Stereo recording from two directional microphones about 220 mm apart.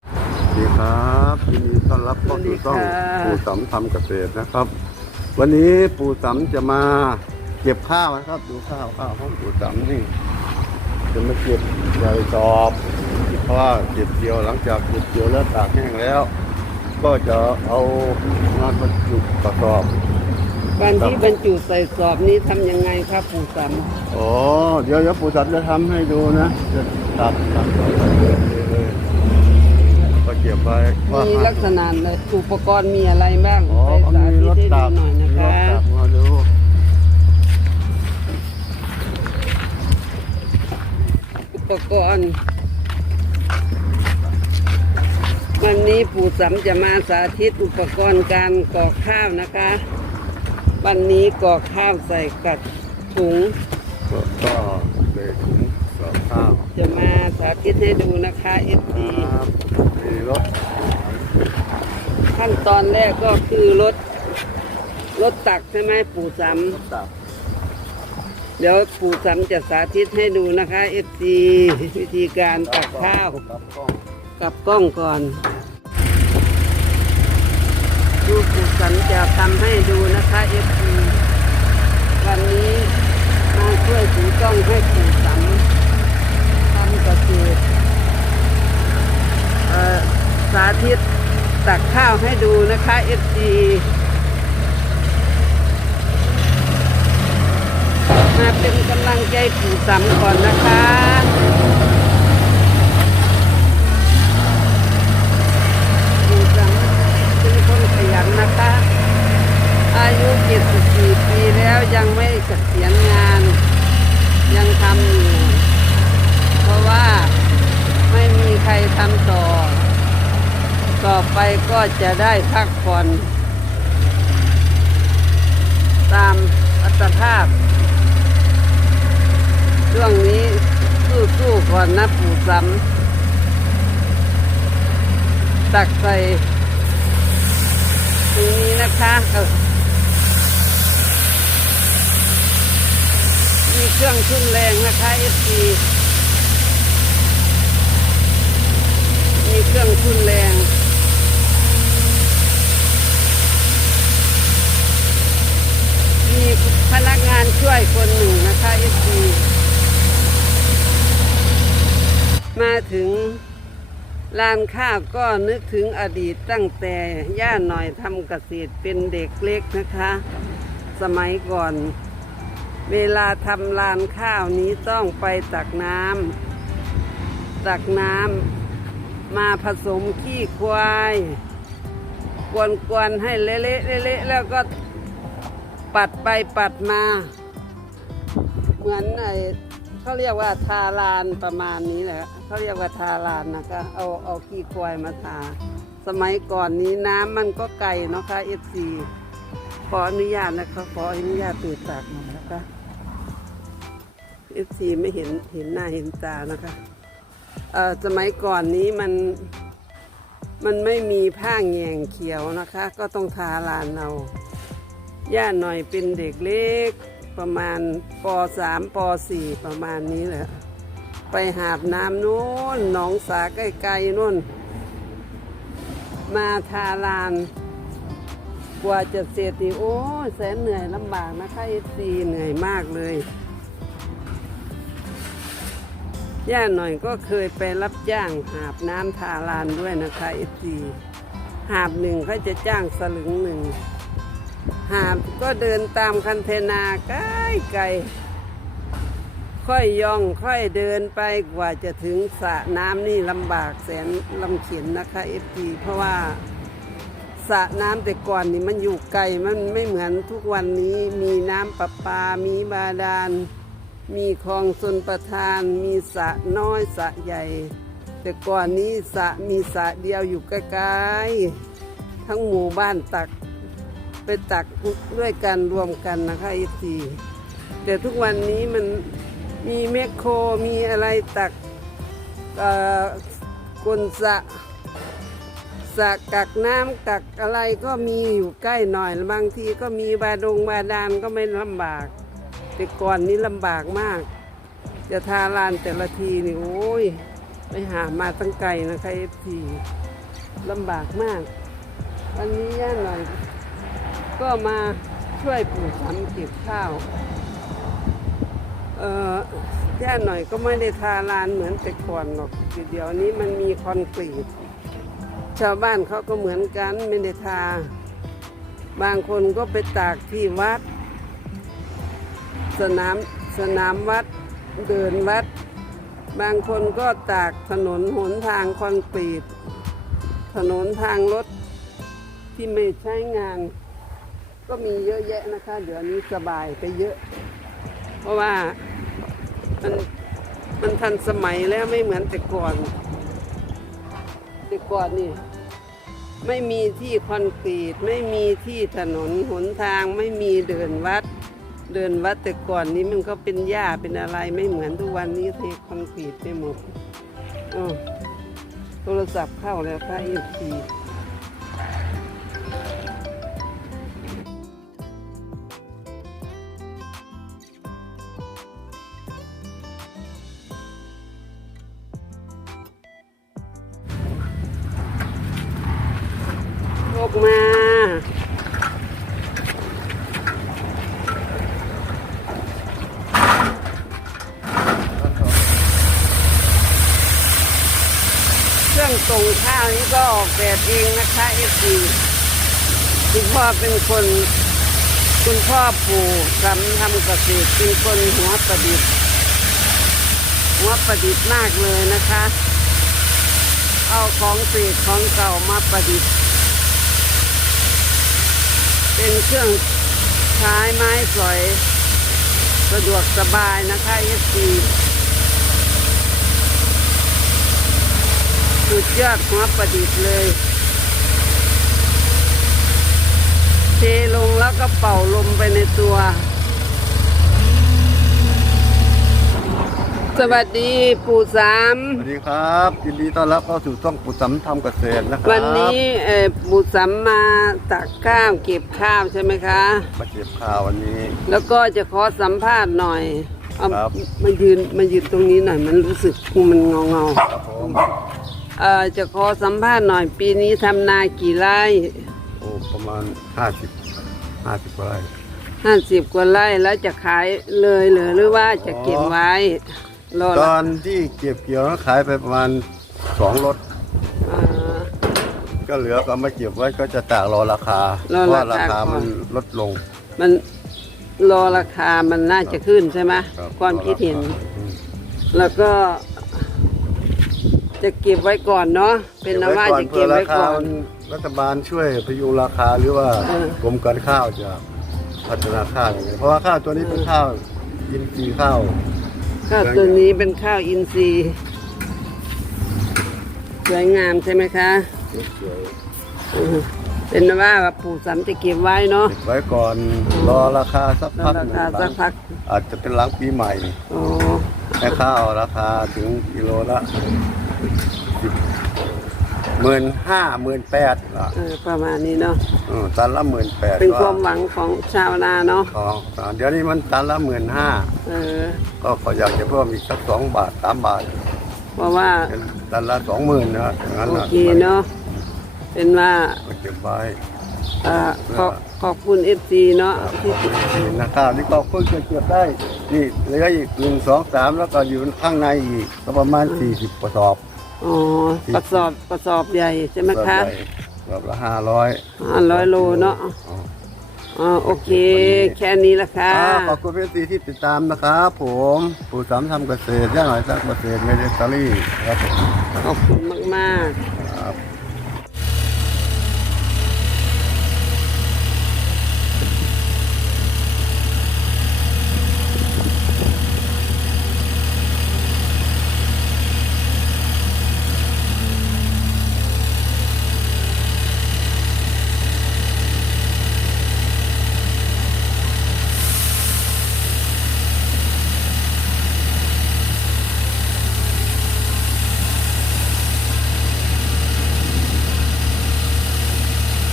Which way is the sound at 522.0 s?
5° left (ahead or behind).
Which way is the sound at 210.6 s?
10° right (ahead or behind).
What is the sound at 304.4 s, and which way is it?
Speech, 5° right (ahead or behind).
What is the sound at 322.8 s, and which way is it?
Speech, 15° right (ahead or behind).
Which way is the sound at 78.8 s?
10° left (ahead or behind).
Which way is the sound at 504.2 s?
10° left (ahead or behind).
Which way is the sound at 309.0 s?
10° right (ahead or behind).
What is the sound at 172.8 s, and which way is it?
Speech, 10° right (ahead or behind).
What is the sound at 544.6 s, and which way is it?
Speech, 5° left (ahead or behind).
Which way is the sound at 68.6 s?
40° right (ahead or behind).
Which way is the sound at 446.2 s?
Centre (ahead or behind).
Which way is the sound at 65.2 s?
35° right (ahead or behind).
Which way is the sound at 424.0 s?
5° right (ahead or behind).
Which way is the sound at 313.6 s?
10° right (ahead or behind).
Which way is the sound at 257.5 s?
15° right (ahead or behind).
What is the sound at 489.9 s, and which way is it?
Speech, 5° left (ahead or behind).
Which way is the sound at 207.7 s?
15° right (ahead or behind).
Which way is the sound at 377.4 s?
10° left (ahead or behind).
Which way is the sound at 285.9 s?
15° right (ahead or behind).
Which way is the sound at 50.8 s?
30° right (ahead or behind).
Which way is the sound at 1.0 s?
10° left (ahead or behind).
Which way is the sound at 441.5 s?
5° left (ahead or behind).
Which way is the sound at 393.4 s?
Centre (ahead or behind).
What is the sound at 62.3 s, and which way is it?
Speech, 30° right (ahead or behind).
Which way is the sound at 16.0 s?
5° left (ahead or behind).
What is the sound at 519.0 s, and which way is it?
Speech, 5° right (ahead or behind).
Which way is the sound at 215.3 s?
10° right (ahead or behind).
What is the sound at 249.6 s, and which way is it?
Speech, 10° right (ahead or behind).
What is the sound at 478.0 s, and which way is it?
Speech, 10° left (ahead or behind).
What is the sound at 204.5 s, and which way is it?
Speech, 10° right (ahead or behind).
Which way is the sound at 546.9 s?
15° right (ahead or behind).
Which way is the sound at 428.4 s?
15° left (ahead or behind).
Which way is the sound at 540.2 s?
5° left (ahead or behind).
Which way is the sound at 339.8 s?
Centre (ahead or behind).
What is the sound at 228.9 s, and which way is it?
Speech, 10° right (ahead or behind).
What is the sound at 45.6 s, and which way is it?
Speech, 35° right (ahead or behind).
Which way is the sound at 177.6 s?
10° right (ahead or behind).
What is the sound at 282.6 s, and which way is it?
Speech, 10° right (ahead or behind).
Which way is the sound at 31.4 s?
25° right (ahead or behind).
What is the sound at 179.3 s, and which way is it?
Speech, 10° right (ahead or behind).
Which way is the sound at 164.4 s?
Centre (ahead or behind).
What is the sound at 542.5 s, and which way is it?
Speech, 5° left (ahead or behind).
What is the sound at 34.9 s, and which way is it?
Music, 30° right (ahead or behind).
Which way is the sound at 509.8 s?
10° right (ahead or behind).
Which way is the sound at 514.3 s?
10° left (ahead or behind).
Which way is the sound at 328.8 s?
10° right (ahead or behind).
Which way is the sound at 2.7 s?
10° right (ahead or behind).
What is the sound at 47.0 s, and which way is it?
Speech, 45° right (ahead or behind).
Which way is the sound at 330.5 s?
15° right (ahead or behind).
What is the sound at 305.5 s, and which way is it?
Speech, 5° right (ahead or behind).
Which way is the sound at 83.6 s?
5° left (ahead or behind).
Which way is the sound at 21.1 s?
30° right (ahead or behind).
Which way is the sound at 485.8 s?
5° right (ahead or behind).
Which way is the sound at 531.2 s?
5° right (ahead or behind).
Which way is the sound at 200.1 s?
10° right (ahead or behind).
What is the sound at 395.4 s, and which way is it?
Speech, centre (ahead or behind).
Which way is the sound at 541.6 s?
5° right (ahead or behind).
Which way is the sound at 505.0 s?
5° right (ahead or behind).